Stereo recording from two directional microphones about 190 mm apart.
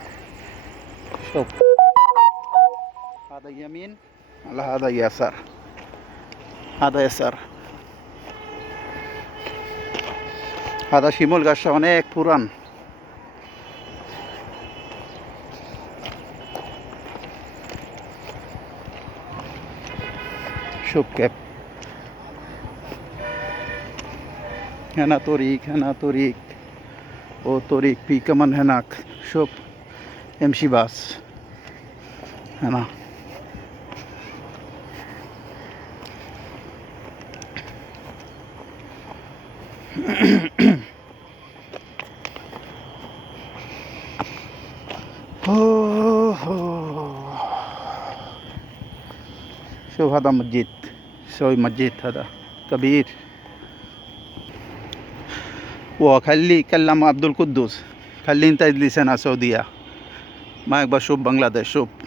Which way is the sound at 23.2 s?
45° right (ahead or behind).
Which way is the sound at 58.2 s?
20° left (ahead or behind).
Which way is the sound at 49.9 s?
10° left (ahead or behind).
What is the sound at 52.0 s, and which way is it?
A man's voice, 5° right (ahead or behind).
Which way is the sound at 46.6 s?
5° right (ahead or behind).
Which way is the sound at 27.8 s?
15° left (ahead or behind).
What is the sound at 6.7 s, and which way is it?
Speech, 10° left (ahead or behind).